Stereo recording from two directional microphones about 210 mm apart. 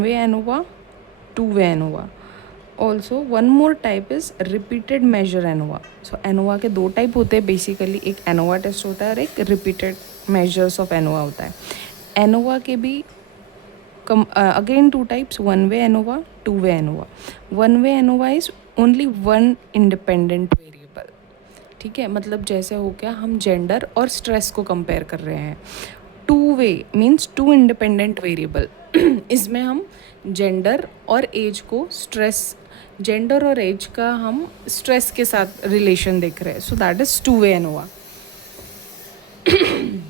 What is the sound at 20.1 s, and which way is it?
A woman's voice, 55° right (ahead or behind).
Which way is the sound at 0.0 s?
55° right (ahead or behind).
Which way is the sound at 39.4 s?
50° right (ahead or behind).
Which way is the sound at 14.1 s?
55° right (ahead or behind).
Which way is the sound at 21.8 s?
55° right (ahead or behind).